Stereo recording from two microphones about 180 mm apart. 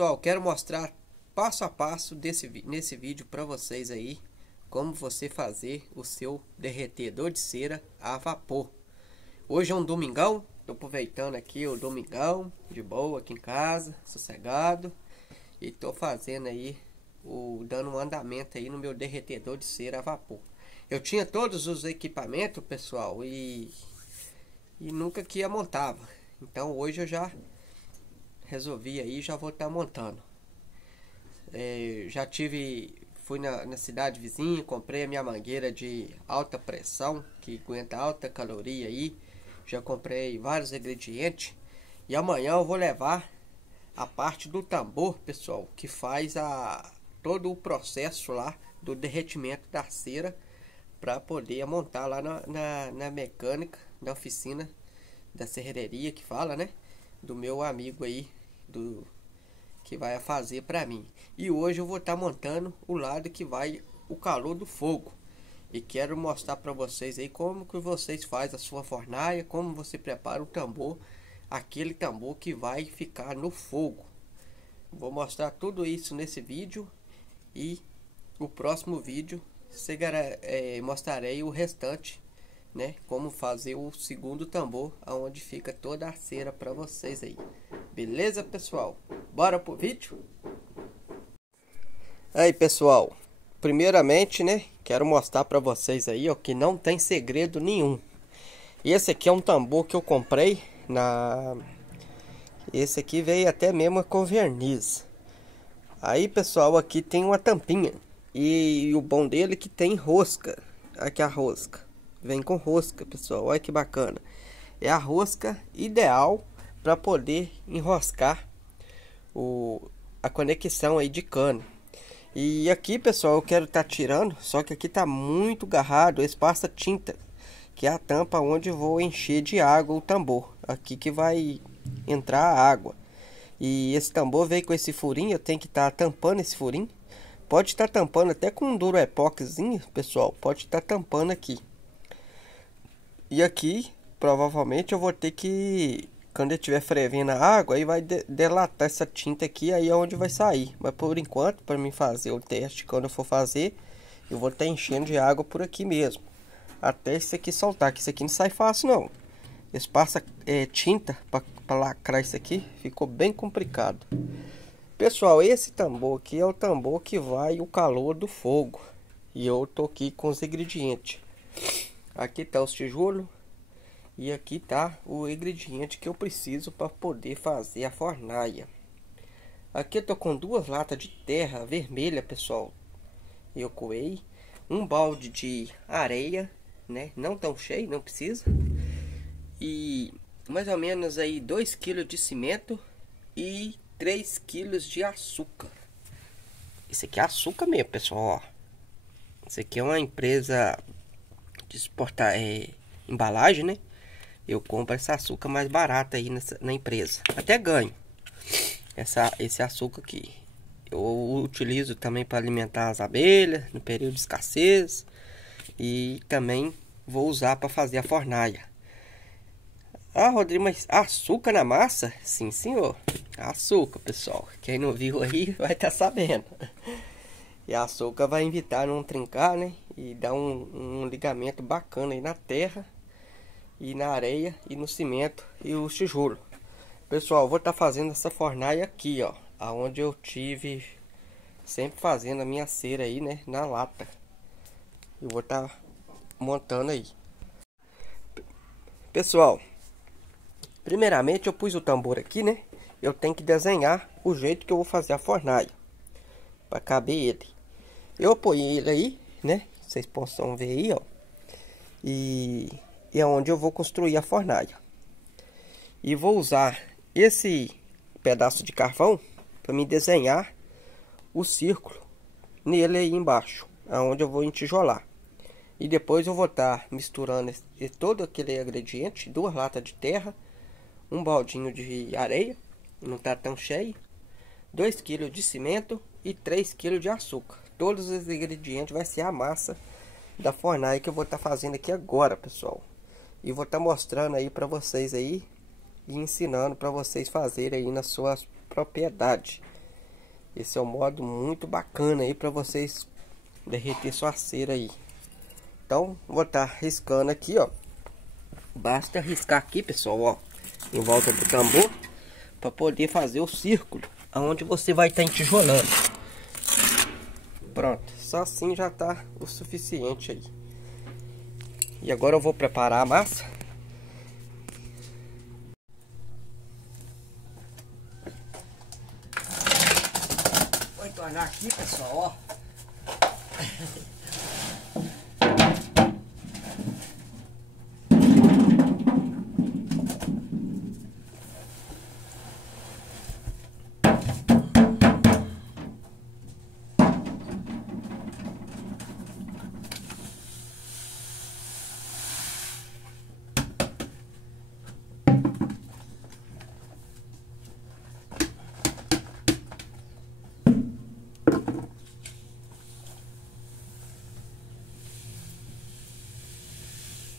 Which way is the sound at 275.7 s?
10° left (ahead or behind).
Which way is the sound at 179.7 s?
5° left (ahead or behind).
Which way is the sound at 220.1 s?
10° left (ahead or behind).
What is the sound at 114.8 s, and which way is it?
Speech, centre (ahead or behind).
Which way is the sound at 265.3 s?
15° left (ahead or behind).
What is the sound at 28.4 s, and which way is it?
A man's voice, 5° right (ahead or behind).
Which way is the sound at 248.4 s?
10° left (ahead or behind).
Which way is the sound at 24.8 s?
Centre (ahead or behind).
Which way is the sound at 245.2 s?
Centre (ahead or behind).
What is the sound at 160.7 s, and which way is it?
Speech, 5° left (ahead or behind).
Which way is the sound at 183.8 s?
5° left (ahead or behind).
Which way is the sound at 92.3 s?
Centre (ahead or behind).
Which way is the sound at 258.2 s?
20° left (ahead or behind).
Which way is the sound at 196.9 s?
Centre (ahead or behind).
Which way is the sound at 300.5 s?
15° left (ahead or behind).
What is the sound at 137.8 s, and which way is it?
Speech, centre (ahead or behind).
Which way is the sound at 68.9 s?
Centre (ahead or behind).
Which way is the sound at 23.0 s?
Centre (ahead or behind).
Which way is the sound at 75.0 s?
Centre (ahead or behind).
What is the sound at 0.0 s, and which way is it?
Speech, centre (ahead or behind).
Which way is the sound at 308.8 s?
15° left (ahead or behind).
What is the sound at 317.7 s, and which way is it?
Speech, 10° left (ahead or behind).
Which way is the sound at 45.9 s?
Centre (ahead or behind).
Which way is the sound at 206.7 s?
5° left (ahead or behind).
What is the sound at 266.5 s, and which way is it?
Speech, 10° left (ahead or behind).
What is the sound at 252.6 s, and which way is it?
Speech, 15° left (ahead or behind).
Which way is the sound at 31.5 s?
5° right (ahead or behind).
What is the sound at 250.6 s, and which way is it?
Speech, 5° left (ahead or behind).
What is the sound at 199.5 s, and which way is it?
Speech, centre (ahead or behind).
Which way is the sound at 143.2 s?
Centre (ahead or behind).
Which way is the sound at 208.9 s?
5° left (ahead or behind).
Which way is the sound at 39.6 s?
5° left (ahead or behind).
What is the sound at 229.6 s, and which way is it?
Speech, 5° left (ahead or behind).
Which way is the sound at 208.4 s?
Centre (ahead or behind).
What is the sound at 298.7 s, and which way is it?
Speech, 15° left (ahead or behind).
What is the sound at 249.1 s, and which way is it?
Speech, 10° left (ahead or behind).